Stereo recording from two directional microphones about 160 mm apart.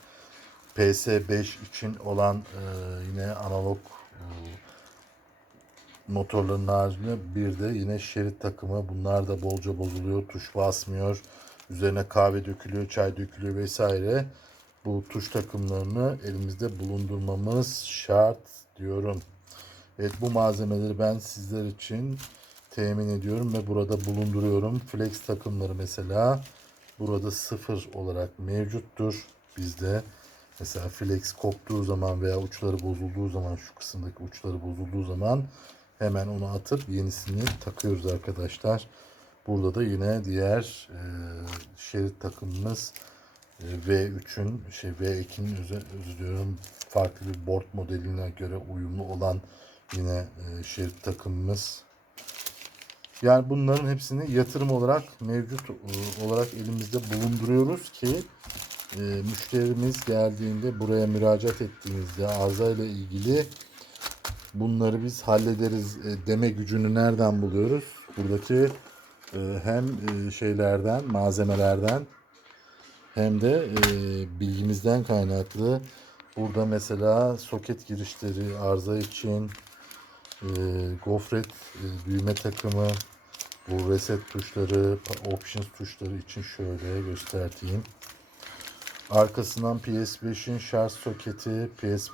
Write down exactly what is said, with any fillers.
P S beş için olan e, yine analog e, motorların haricinde bir de yine şerit takımı. Bunlar da bolca bozuluyor. Tuş basmıyor. Üzerine kahve dökülüyor, çay dökülüyor vesaire. Bu tuş takımlarını elimizde bulundurmamız şart diyorum. Evet, bu malzemeleri ben sizler için temin ediyorum ve burada bulunduruyorum. Flex takımları mesela burada sıfır olarak mevcuttur bizde. Mesela flex koptuğu zaman veya uçları bozulduğu zaman, şu kısımdaki uçları bozulduğu zaman hemen onu atıp yenisini takıyoruz arkadaşlar. Burada da yine diğer e, şerit takımımız e, V üçün şey V ikinin özür diliyorum farklı bir board modeline göre uyumlu olan yine e, şerit takımımız. Yani bunların hepsini yatırım olarak mevcut e, olarak elimizde bulunduruyoruz ki e, müşterimiz geldiğinde, buraya müracaat ettiğimizde arızayla ilgili bunları biz hallederiz e, deme gücünü nereden buluyoruz? Buradaki e, hem e, şeylerden, malzemelerden hem de e, bilgimizden kaynaklı. Burada mesela soket girişleri arıza için, e, gofret e, düğme takımı, bu reset tuşları, options tuşları için şöyle göstereyim. Arkasından P S beşin şarj soketi, P S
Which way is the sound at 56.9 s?
20° right (ahead or behind).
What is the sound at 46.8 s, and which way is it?
Speech, 10° right (ahead or behind).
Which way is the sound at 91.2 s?
15° right (ahead or behind).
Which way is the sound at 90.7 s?
5° left (ahead or behind).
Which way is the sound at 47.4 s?
25° right (ahead or behind).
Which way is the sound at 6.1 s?
10° right (ahead or behind).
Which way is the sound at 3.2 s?
10° right (ahead or behind).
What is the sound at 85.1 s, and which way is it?
Speech, 30° right (ahead or behind).